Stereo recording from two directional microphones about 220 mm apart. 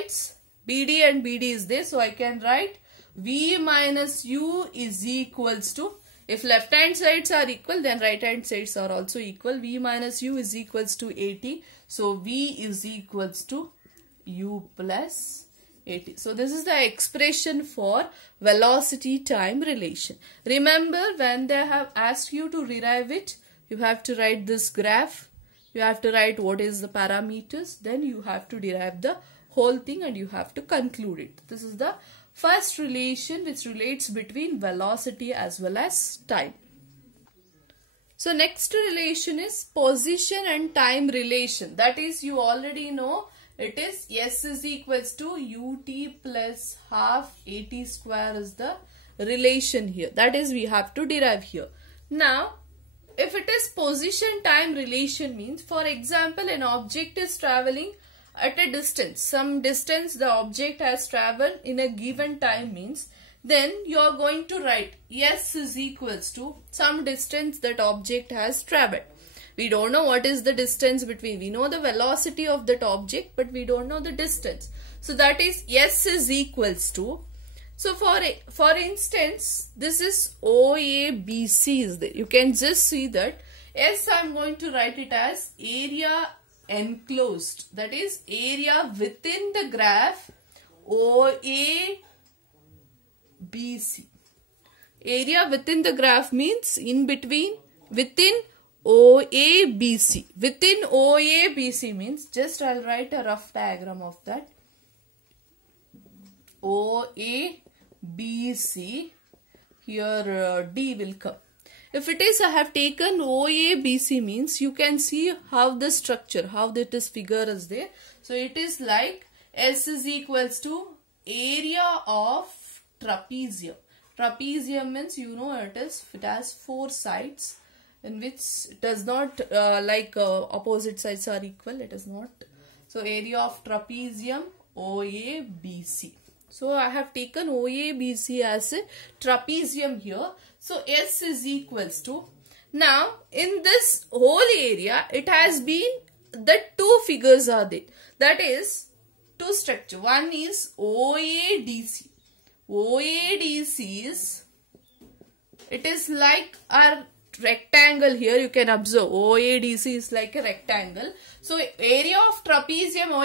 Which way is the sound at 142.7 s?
50° right (ahead or behind).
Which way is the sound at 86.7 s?
45° right (ahead or behind).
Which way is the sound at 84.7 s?
25° right (ahead or behind).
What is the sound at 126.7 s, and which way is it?
Speech, 50° right (ahead or behind).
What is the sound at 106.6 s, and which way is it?
A woman's voice, 45° right (ahead or behind).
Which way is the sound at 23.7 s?
45° right (ahead or behind).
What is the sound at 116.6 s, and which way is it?
Speech, 40° right (ahead or behind).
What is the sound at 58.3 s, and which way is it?
A woman's voice, 50° right (ahead or behind).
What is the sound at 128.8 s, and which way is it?
Speech, 50° right (ahead or behind).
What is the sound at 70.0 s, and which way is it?
A woman's voice, 45° right (ahead or behind).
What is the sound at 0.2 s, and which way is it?
Speech, 50° right (ahead or behind).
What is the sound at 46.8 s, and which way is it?
A woman's voice, 45° right (ahead or behind).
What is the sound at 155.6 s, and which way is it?
A woman's voice, 50° right (ahead or behind).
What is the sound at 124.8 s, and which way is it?
Speech, 45° right (ahead or behind).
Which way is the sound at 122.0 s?
45° right (ahead or behind).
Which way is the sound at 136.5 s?
50° right (ahead or behind).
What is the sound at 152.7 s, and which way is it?
A woman's voice, 45° right (ahead or behind).